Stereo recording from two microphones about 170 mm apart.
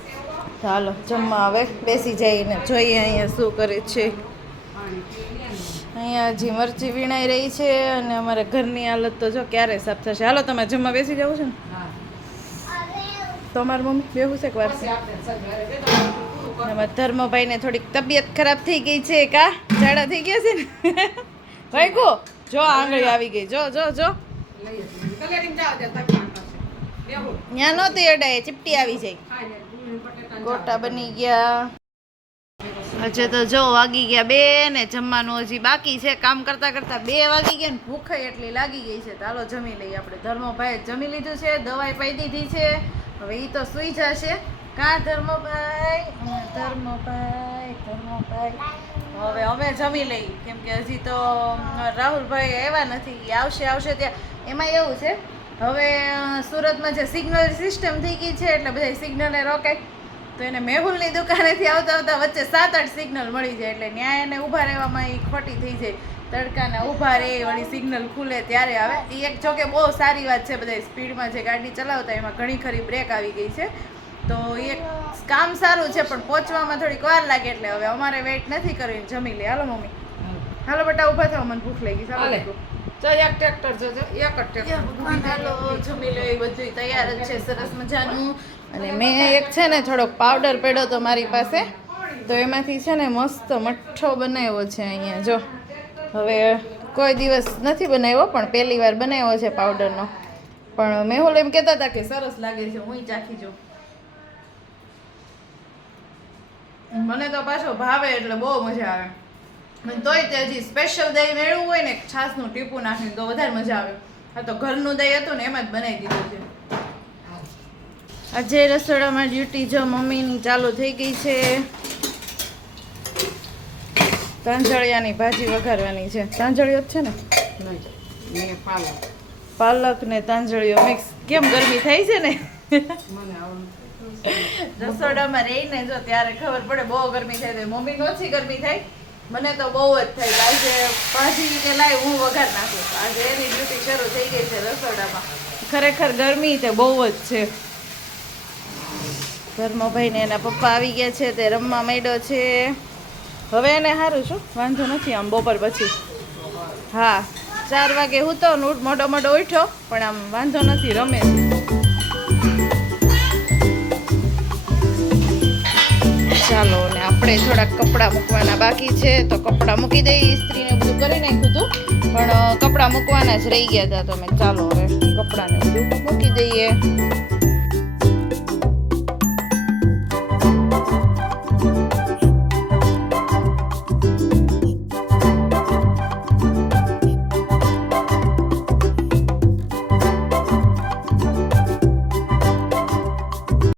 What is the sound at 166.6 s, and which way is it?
Music, 5° right (ahead or behind).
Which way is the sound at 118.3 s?
5° right (ahead or behind).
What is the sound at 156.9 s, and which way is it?
Speech, 5° right (ahead or behind).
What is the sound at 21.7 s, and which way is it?
A woman's voice, 10° left (ahead or behind).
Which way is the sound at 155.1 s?
5° right (ahead or behind).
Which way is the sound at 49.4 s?
Centre (ahead or behind).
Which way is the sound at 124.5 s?
Centre (ahead or behind).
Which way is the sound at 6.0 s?
5° right (ahead or behind).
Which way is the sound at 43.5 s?
5° left (ahead or behind).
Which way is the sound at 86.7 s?
Centre (ahead or behind).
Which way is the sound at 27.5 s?
Centre (ahead or behind).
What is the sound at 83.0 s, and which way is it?
A woman's voice, 40° right (ahead or behind).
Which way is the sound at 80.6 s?
5° left (ahead or behind).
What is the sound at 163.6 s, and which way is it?
Music, centre (ahead or behind).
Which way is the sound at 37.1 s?
25° left (ahead or behind).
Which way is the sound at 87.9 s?
20° left (ahead or behind).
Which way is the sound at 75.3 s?
Centre (ahead or behind).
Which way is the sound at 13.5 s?
15° right (ahead or behind).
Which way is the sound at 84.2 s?
55° right (ahead or behind).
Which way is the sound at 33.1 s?
5° left (ahead or behind).